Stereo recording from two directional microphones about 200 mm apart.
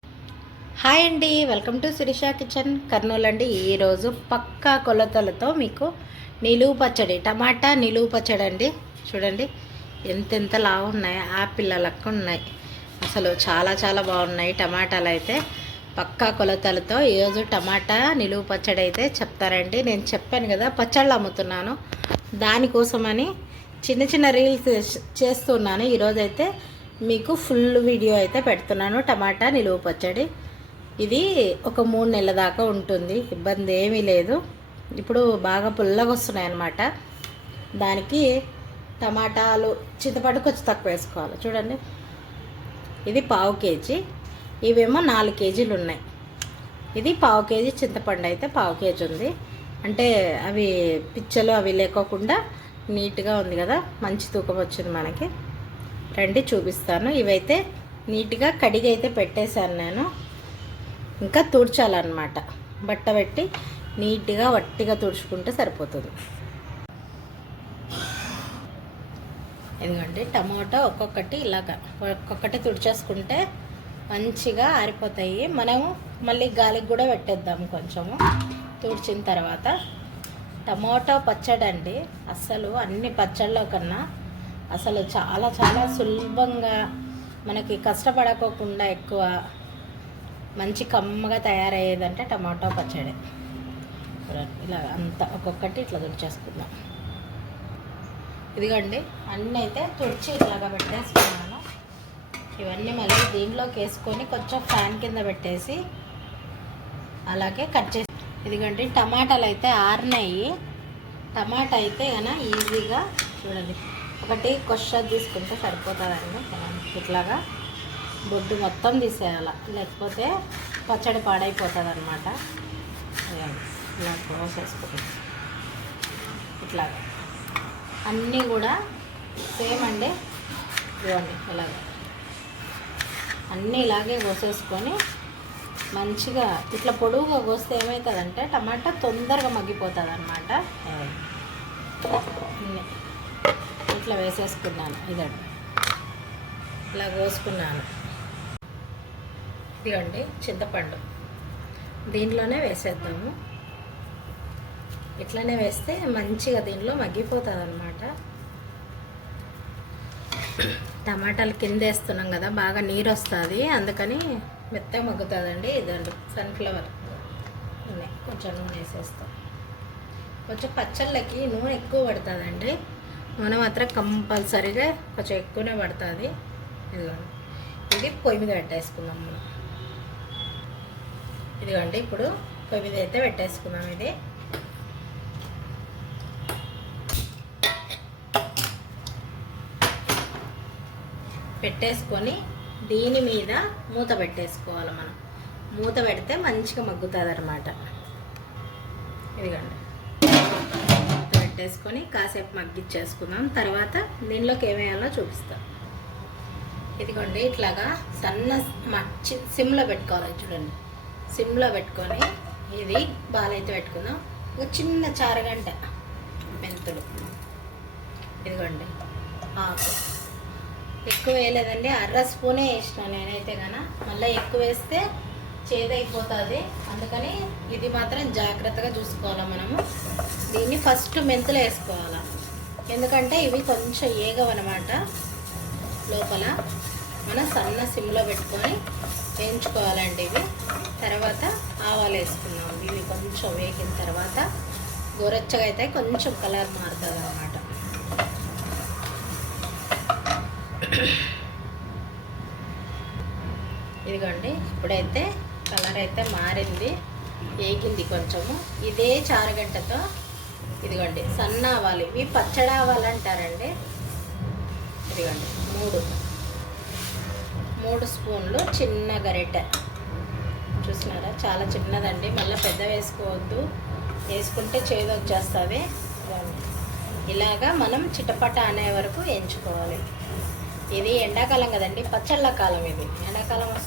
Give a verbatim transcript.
Hi అండి, welcome to Sirisha kitchen Kurnool అండి. ఈరోజు పక్కా కొలతలతో మీకు నిలువు పచ్చడి, టమాటా నిలువు పచ్చడి అండి. చూడండి ఎంతెంత లావు ఉన్నాయి, ఆపిల్ల లెక్క ఉన్నాయి. అసలు చాలా చాలా బాగున్నాయి టమాటాలు అయితే. పక్కా కొలతలతో ఈరోజు టమాటా నిలువు పచ్చడి అయితే చెప్తారండి. నేను చెప్పాను కదా పచ్చళ్ళు అమ్ముతున్నాను, దానికోసమని చిన్న చిన్న రీల్స్ చేస్తున్నాను. ఈరోజైతే మీకు ఫుల్ వీడియో అయితే పెడుతున్నాను. టమాటా నిలువు పచ్చడి ఇది ఒక మూడు నెలల దాకా ఉంటుంది, ఇబ్బంది ఏమీ లేదు. ఇప్పుడు బాగా పుల్లగా వస్తున్నాయి అన్నమాట. దానికి టమాటాలు చింతపండు కొంచెం తక్కువ వేసుకోవాలి. చూడండి ఇది పావు కేజీ, ఇవేమో నాలుగు కేజీలు ఉన్నాయి. ఇది పావు కేజీ చింతపండు అయితే పావు కేజీ ఉంది. అంటే అవి పిచ్చలు అవి లేకోకుండా నీట్గా ఉంది కదా, మంచి తూకం వచ్చింది మనకి. రండి చూపిస్తాను. ఇవైతే నీట్గా కడిగి అయితే పెట్టేశాను నేను. ఇంకా తుడ్చాలన్నమాట, బట్ట పెట్టి నీట్గా వట్టిగా తుడుచుకుంటే సరిపోతుంది. ఎందుకంటే టమాటో ఒక్కొక్కటి ఇలాగ ఒక్కొక్కటి తుడిచేసుకుంటే మంచిగా ఆరిపోతాయి. మనము మళ్ళీ గాలికి కూడా పెట్టేద్దాము కొంచెము తుడిచిన తర్వాత. టమాటో పచ్చడి అండి, అసలు అన్ని పచ్చళ్ళ కన్నా అసలు చాలా చాలా సులభంగా మనకి కష్టపడకోకుండా ఎక్కువ మంచి కమ్మగా తయారయ్యేదంటే టమాటో పచ్చడి. ఇలా అంతా ఒక్కొక్కటి ఇట్లా తుడిచేసుకుందాం. ఇదిగోండి అన్నీ అయితే తుడిచి ఇట్లాగా పెట్టేసుకున్నాను. ఇవన్నీ మళ్ళీ దీంట్లోకి వేసుకొని కొంచెం ఫ్యాన్ కింద పెట్టేసి అలాగే కట్ చేసి. ఇదిగోండి టమాటాలు అయితే ఆరినాయి. టమాటా అయితే ఏమైనా ఈజీగా చూడండి ఒకటి కొష తీసుకుంటే సరిపోతుందండి. ఇట్లాగా బొడ్డు మొత్తం తీసేయాలి, లేకపోతే పచ్చడి పాడైపోతుంది అనమాట. ఇలా కోసేసుకుంటాం ఇట్లా అన్నీ కూడా సేమ్ అండి. ఇవ్వండి ఇలాగ అన్నీ ఇలాగే కోసేసుకొని మంచిగా ఇట్లా పొడుగుగా కోస్తే ఏమవుతుందంటే టమాటా తొందరగా మగ్గిపోతుంది అనమాట. అన్నీ ఇట్లా వేసేసుకున్నాను. ఇదండి ఇలా కోసుకున్నాను. ఇదిగోండి చింతపండు దీంట్లోనే వేసేద్దాము. ఇట్లనే వేస్తే మంచిగా దీంట్లో మగ్గిపోతుంది అనమాట. టమాటాలు కింద వేస్తున్నాం కదా, బాగా నీరు వస్తుంది, అందుకని మెత్తగా మగ్గుతుందండి. ఇదండి సన్ఫ్లవర్ నూనె కొంచెం నూనె వేసేస్తాం. కొంచెం పచ్చళ్ళకి నూనె ఎక్కువ పడుతుందండి. నూనె మాత్రం కంపల్సరీగా కొంచెం ఎక్కువనే పడుతుంది. ఇదిగోండి ఇది పొయ్యి మీద పెట్టేసుకుందాం మనం. ఇదిగోండి ఇప్పుడు పొయ్యి మీద అయితే పెట్టేసుకుందాం. ఇది పెట్టేసుకొని దీని మీద మూత పెట్టేసుకోవాలి మనం. మూత పెడితే మంచిగా మగ్గుతుంది అన్నమాట. ఇదిగోండి మూత పెట్టేసుకొని కాసేపు మగ్గిచ్చేసుకుందాం. తర్వాత దీనిలోకి ఏమేయాలో చూపిస్తాం. ఇదిగోండి ఇట్లాగా సన్న మచ్చి సిమ్లో పెట్టుకోవాలి. చూడండి సిమ్లో పెట్టుకొని ఇది బాలైతే పెట్టుకుందాం. ఒక చిన్న చారగంట మెంతులు, ఇదిగోండి ఆకు ఎక్కువ వేయలేదండి, అర్ర స్పూనే వేసిన నేనైతే కన. మళ్ళీ ఎక్కువ వేస్తే చేదైపోతుంది, అందుకని ఇది మాత్రం జాగ్రత్తగా చూసుకోవాలి మనము. దీన్ని ఫస్ట్ మెంతులు వేసుకోవాలి, ఎందుకంటే ఇవి కొంచెం ఏగవన్నమాట. లోపల మనం సన్న సిమ్లో పెట్టుకొని వేయించుకోవాలండి ఇవి. తర్వాత ఆవాలు వేసుకున్నాం. ఇవి కొంచెం వేగిన తర్వాత గోరచ్చగా అయితే కొంచెం కలర్ మారుతుంది అన్నమాట. ఇదిగోండి ఇప్పుడైతే కలర్ అయితే మారింది, వేగింది కొంచెము. ఇదే చారగంటతో ఇదిగోండి సన్న ఆవాలు, ఇవి పచ్చడి ఆవాలు అంటారండి. ఇదిగోండి మూడు మూడు స్పూన్లు చిన్న గరిటె, చూసినారా చాలా చిన్నదండి. మళ్ళీ పెద్ద వేసుకోవద్దు, వేసుకుంటే చేదు వచ్చేస్తుంది. ఇలాగా మనం చిటపట అనే వరకు వేయించుకోవాలి. ఇది ఎండాకాలం కదండి, పచ్చళ్ళ కాలం. ఇది ఎండాకాలం వస్తుంది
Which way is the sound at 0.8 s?
10° left (ahead or behind).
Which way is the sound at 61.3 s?
10° left (ahead or behind).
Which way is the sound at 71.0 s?
45° right (ahead or behind).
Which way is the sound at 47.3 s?
5° left (ahead or behind).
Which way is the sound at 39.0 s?
40° left (ahead or behind).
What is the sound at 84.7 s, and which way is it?
A woman's voice, 40° right (ahead or behind).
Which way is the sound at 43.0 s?
Centre (ahead or behind).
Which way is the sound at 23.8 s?
5° left (ahead or behind).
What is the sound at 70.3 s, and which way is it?
A woman's voice, 45° right (ahead or behind).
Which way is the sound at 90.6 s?
40° right (ahead or behind).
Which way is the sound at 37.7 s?
15° left (ahead or behind).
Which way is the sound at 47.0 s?
5° left (ahead or behind).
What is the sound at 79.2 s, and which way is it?
A woman's voice, 45° right (ahead or behind).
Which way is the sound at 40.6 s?
15° left (ahead or behind).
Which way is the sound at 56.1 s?
Centre (ahead or behind).